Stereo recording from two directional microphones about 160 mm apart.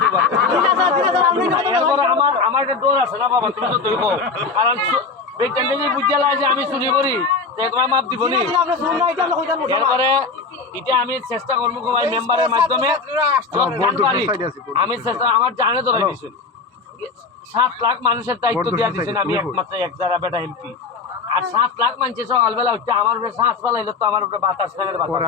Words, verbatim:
আমার আমার একটা ডোর আছে না বাবা, তুমি তো তুই কও, কারণ বেটেন্ডে বুঝে লাগে যে আমি চুরি করি তোমার মাপ দিব নি। এরপরে এটা আমি চেষ্টা করবো ভাই মেম্বারের মাধ্যমে আমি চেষ্টা আমার জানে ধরে দিচ্ছেন সাত লাখ মানুষের দায়িত্ব দিয়া দিচ্ছেন আমি একমাত্র এক জায়গা বেটা এমপি, আর সাত লাখ মানুষের সকালবেলা হচ্ছে আমার উপরে শ্বাস ফেলাইলে তো আমার উপরে বাতাস ফ্যানের বাতাস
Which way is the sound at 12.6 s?
25° right (ahead or behind).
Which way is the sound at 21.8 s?
15° right (ahead or behind).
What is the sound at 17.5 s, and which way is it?
A man's voice, 20° right (ahead or behind).